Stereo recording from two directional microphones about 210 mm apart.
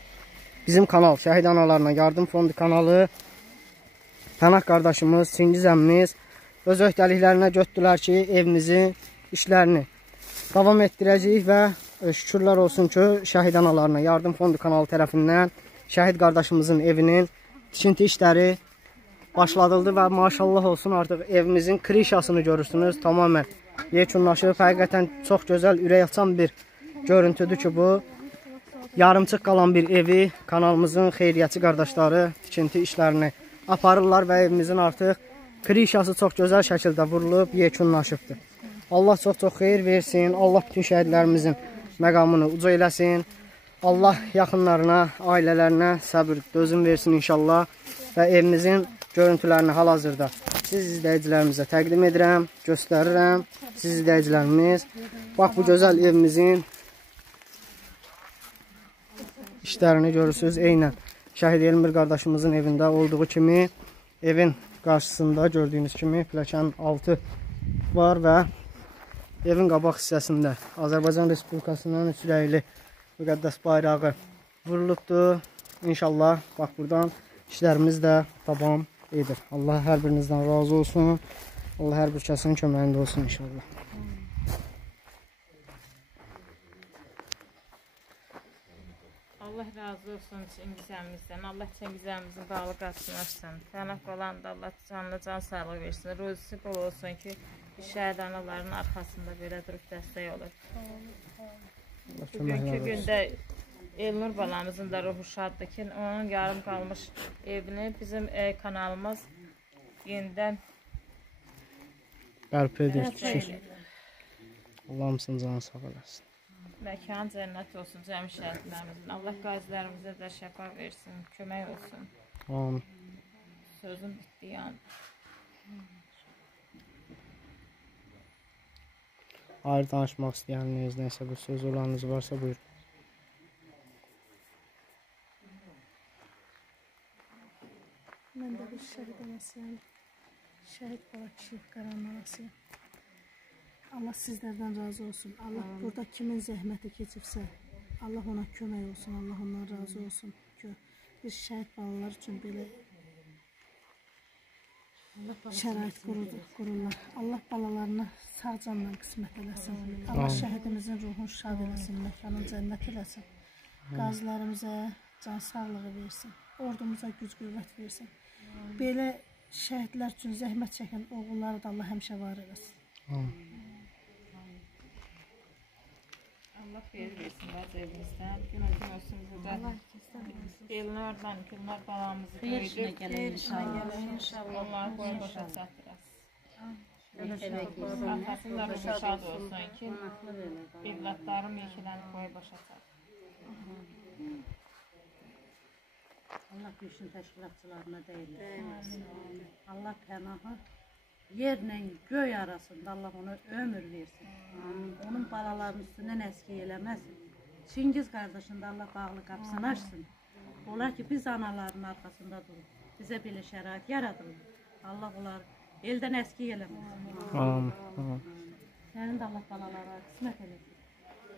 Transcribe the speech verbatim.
Bizim kanal Şəhid Analarına Yardım Fondu kanalı. Pənah qardaşımız, Çingiz əmmimiz öz öhdəliklərinə götürdülər ki, evimizin işlərini davam etdirəcəyik və şükürlər olsun ki, Şəhid Analarına Yardım Fondu kanalı tərəfindən Şəhid qardaşımızın evinin tikinti işləri başladıldı və maşallah olsun artıq evimizin krişasını görürsünüz. Tamamən yekunlaşıb. Həqiqətən çox gözəl, ürək açan bir görüntüdür ki, bu yarımçıq qalan bir evi kanalımızın xeyriyyəçi qardaşları tikinti işlərini aparırlar və evimizin artıq krişası çox gözəl şəkildə vurulub, yekunlaşıbdır. Allah çox-çox xeyir versin. Allah bütün şəhidlərimizin məqamını uca eləsin. Allah yaxınlarına, ailələrinə səbir, dözüm versin inşallah. Və evimizin görüntülərini hal-hazırda siz izləyicilərimizə təqdim edirəm, göstərirəm. Siz izləyicilərimiz, bax bu gözəl evimizin işlərini görürsünüz. Eynən Şəhid Elmir qardaşımızın evində olduğu kimi evin qarşısında gördüyünüz kimi pilləkənin altı var və evin qabaq hissəsində Azərbaycan Respublikasının üç rəngli müqəddəs bayrağı vurulubdur. İnşallah bax buradan işlərimiz də davam edir. Allah hər birinizdən razı olsun. Allah hər bir kəsin köməyində olsun inşallah. Allah razı olsun Çingiz əmmimizdən. Allah Çingiz əmmimizin bağlı qapısını açsın. Pənah qalan da Allah canına can sağlığı versin. Ruzisi bol olsun ki, Şəhid Analarının arxasında belə durub dəstək olur. Bugünkü gündə Elnur balamızın da ruhu şaddır ki, onun yarım qalmış evini bizim e, kanalımız yenidən bərpa edir. Allah'ımsın canı sağ olasın. Məkan cənnət olsun cəmi şəhidlərimizin. Allah qazilərimizə də şəfa versin, kömək olsun. Amin. Sözüm bitdi yani. Ayrı danışmaq istəyəniniz, neysə bir söz olanınız varsa buyurun. Mən də bir şəhid anasıyam. Şəhid bala kişi qaran anasıyam. Allah sizlərdən razı olsun. Allah Amin. Burada kimin zəhməti keçibsə, Allah ona kömək olsun. Allah ondan razı olsun ki, biz şəhid balalar üçün belə şərait qururlar. Allah balalarına sağ canla qismət eləsin. Allah Amin. Şəhidimizin ruhunu şad eləsin, məkanın cənnət eləsin. Qazilərimizə can sağlığı versin. Ordumuza güc qüvvət versin. Belə şəhidlər üçün zəhmət çəkən oğulları da Allah həmişə var eləsin. Allah xeyir versin bəzi evimizdən. Gün o gün olsun burada. Elnardan, Gülnar balamızı böyüdük. Xeyir işinə gəlin inşallah. Onları boya başa çatdırız. Arkasında ruhu şad olsun ki, evlatlarım yekilənib boya başa çatdırır. Allah gücün təşkilatçılarına deyilsin. Allah pənahı yerlə göy arasında Allah ona ömür versin. Onun balalarının üstündən əski eləməsin. Çingiz qardaşında Allah bağlı qapısını açsın. Olar ki biz anaların arxasında durub, bizə belə şərait yaradırıq. Allah onlar eldən əski eləməsin. Sənin də Allah balalara qismət eləsin.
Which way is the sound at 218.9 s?
10° right (ahead or behind).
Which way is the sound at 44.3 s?
5° left (ahead or behind).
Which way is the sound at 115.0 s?
Centre (ahead or behind).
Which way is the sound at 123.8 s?
25° right (ahead or behind).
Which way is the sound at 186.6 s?
10° left (ahead or behind).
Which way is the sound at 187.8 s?
20° left (ahead or behind).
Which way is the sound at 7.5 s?
15° left (ahead or behind).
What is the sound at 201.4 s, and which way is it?
A woman's voice, 5° left (ahead or behind).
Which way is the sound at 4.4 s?
15° left (ahead or behind).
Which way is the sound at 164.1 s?
15° left (ahead or behind).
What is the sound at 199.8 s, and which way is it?
A woman's voice, 5° left (ahead or behind).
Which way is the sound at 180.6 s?
15° right (ahead or behind).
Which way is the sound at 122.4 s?
10° left (ahead or behind).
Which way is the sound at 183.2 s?
25° left (ahead or behind).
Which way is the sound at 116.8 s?
10° right (ahead or behind).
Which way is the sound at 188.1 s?
20° right (ahead or behind).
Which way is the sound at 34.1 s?
10° left (ahead or behind).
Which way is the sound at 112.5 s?
Centre (ahead or behind).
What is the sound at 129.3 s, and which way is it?
Speech, 5° left (ahead or behind).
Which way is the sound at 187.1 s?
20° left (ahead or behind).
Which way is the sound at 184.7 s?
25° right (ahead or behind).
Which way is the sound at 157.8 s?
5° left (ahead or behind).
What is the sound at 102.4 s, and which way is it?
A woman's voice, centre (ahead or behind).